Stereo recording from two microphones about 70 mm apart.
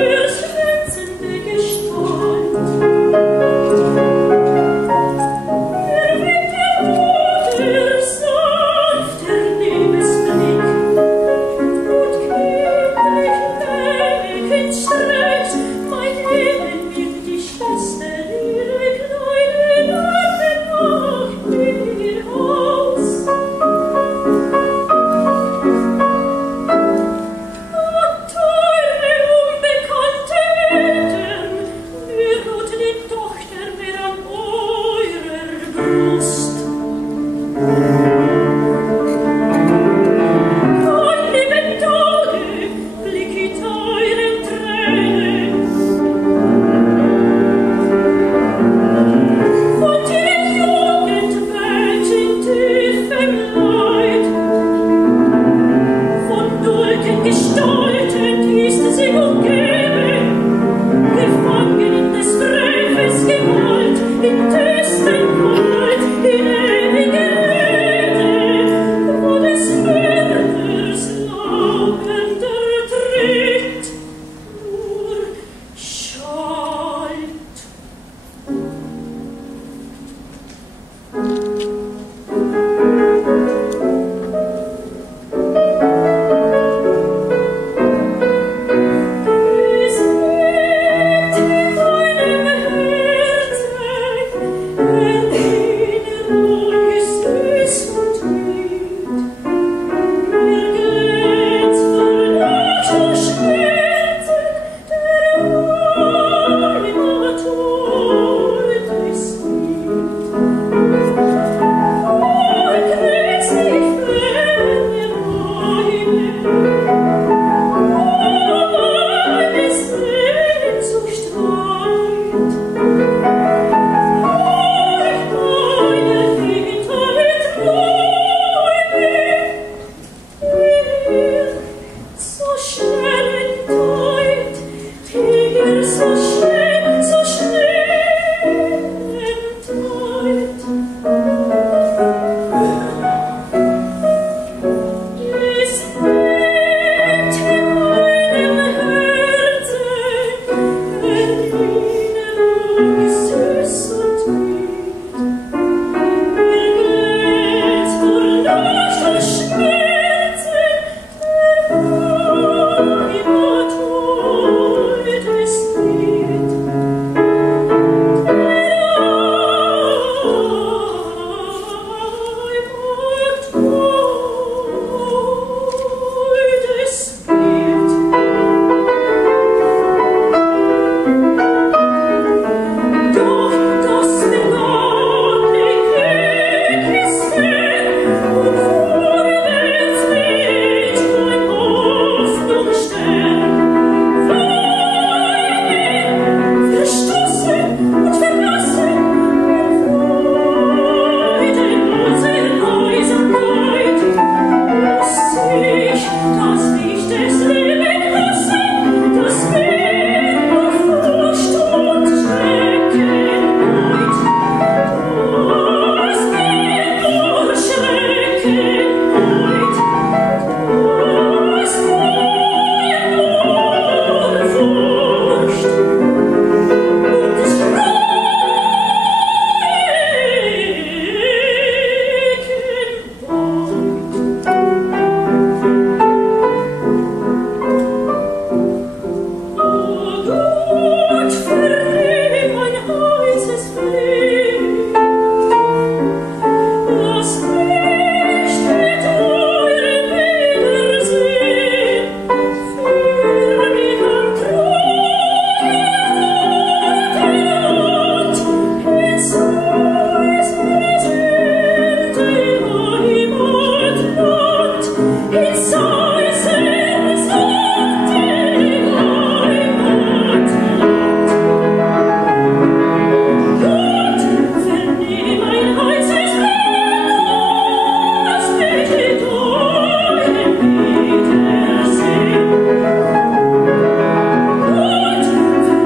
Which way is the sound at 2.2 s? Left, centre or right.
Centre.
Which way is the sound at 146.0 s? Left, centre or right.
Centre.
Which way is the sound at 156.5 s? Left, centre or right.
Centre.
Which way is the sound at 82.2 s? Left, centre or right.
Centre.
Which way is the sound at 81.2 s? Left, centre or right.
Left.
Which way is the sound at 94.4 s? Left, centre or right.
Centre.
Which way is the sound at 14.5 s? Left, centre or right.
Centre.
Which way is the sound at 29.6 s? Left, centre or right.
Centre.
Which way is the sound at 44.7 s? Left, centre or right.
Centre.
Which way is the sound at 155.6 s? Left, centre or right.
Centre.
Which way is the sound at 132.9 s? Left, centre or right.
Centre.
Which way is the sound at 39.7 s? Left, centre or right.
Centre.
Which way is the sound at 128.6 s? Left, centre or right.
Centre.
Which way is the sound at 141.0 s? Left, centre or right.
Centre.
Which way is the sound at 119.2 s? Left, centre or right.
Centre.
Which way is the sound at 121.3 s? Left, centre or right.
Centre.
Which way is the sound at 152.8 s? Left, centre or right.
Centre.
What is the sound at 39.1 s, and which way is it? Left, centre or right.
Music, centre.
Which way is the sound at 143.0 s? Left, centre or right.
Centre.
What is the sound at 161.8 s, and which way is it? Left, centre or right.
Opera, centre.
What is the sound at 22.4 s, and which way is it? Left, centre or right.
Music, centre.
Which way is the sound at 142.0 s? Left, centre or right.
Centre.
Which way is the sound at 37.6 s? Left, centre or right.
Centre.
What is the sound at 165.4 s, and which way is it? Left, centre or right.
Music, centre.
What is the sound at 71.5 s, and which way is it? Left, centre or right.
Opera, centre.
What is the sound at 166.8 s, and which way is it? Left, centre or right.
Music, centre.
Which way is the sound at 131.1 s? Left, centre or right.
Centre.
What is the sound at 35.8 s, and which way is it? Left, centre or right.
Music, centre.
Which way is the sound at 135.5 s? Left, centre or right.
Centre.